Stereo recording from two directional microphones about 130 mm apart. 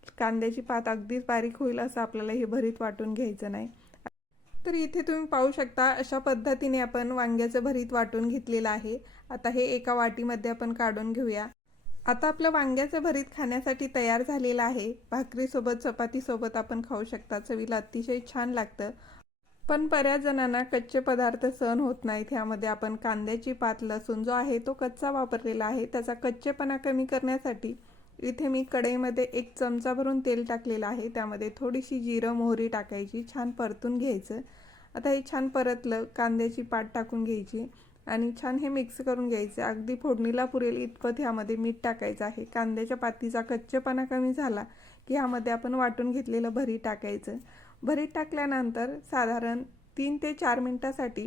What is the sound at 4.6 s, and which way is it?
A woman's voice, 35° left (ahead or behind).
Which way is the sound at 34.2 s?
25° left (ahead or behind).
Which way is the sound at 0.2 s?
15° left (ahead or behind).